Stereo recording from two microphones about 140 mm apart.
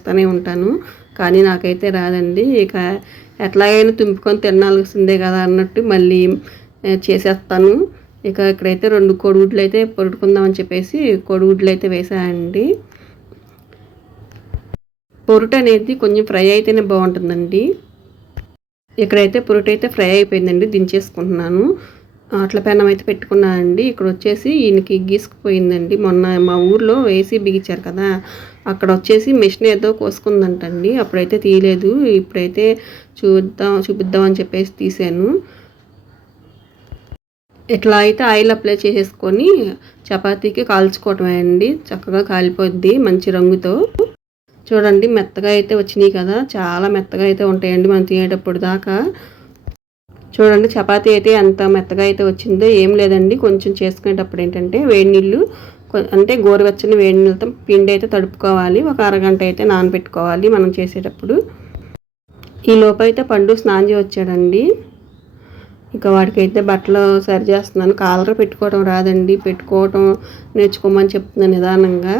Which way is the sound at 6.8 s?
10° right (ahead or behind).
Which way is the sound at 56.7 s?
50° left (ahead or behind).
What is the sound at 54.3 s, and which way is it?
A woman's voice, 55° left (ahead or behind).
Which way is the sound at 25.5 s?
85° left.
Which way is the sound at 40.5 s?
10° right (ahead or behind).